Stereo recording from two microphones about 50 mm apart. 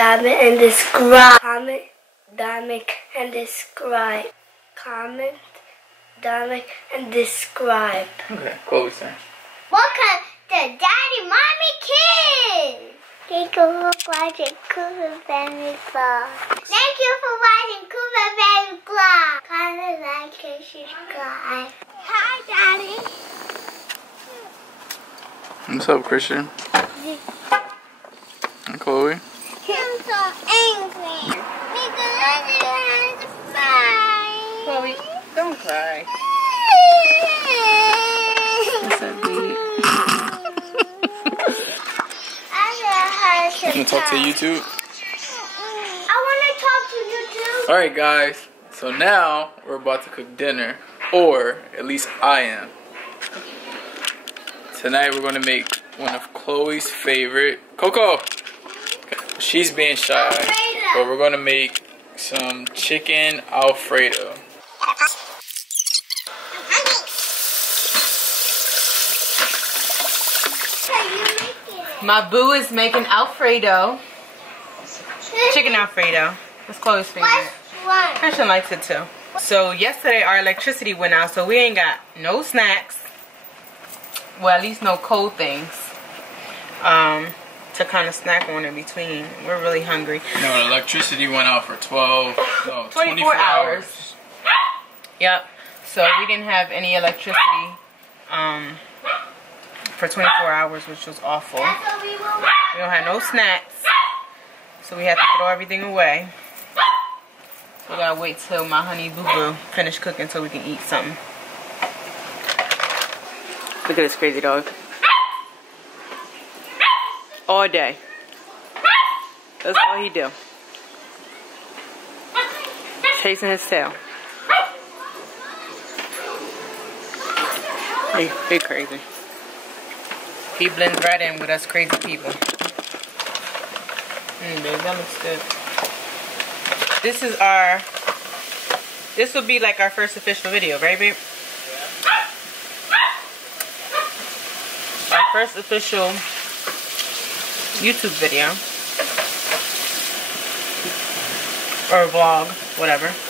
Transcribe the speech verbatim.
Comment and subscribe. Comment, comment, and subscribe. Comment, comment, and subscribe. Okay, what was that? Welcome to Daddy, Mommy, Kids. Thank you for watching Cooper Family Vlog. Thank you for watching Cooper Family Vlog. Comment, like, and subscribe. Hi, Daddy. What's up, Christian? And Chloe? I'm so angry because I didn't have to cry. Chloe, don't cry. You want to talk to YouTube? I want to talk to YouTube. Alright guys, so now we're about to cook dinner. Or, at least I am. Tonight we're going to make one of Chloe's favorite, Coco! She's being shy, but we're going to make some chicken Alfredo. My boo is making Alfredo. Chicken Alfredo. That's Chloe's favorite. Christian likes it too. So yesterday our electricity went out, so we ain't got no snacks. Well, at least no cold things. Um, to kind of snack on in between. We're really hungry. No, the electricity went out for twelve, no, twenty-four, twenty-four hours. hours. Yep. So we didn't have any electricity um, for twenty-four hours, which was awful. We don't have no snacks, so we have to throw everything away. So we gotta wait till my honey boo boo finish cooking so we can eat something. Look at this crazy dog. All day. That's all he do. Chasing his tail. He, he crazy. He blends right in with us crazy people. Mmm, babe, that looks good. This is our, this will be like our first official video, right, babe? Yeah. Our first official YouTube video. Or vlog, whatever.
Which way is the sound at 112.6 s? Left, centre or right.
Left.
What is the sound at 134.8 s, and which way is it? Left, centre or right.
Speech, centre.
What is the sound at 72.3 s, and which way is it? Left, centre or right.
Speech, centre.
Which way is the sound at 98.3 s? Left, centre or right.
Centre.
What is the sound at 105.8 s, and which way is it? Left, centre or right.
Speech, centre.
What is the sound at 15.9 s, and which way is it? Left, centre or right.
A child's voice, right.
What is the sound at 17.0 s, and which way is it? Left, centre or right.
A child's voice, left.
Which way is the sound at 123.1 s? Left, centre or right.
Left.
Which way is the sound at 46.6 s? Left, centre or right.
Right.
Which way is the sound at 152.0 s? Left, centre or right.
Centre.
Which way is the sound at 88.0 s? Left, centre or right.
Left.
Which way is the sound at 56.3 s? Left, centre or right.
Centre.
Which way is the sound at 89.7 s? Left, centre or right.
Centre.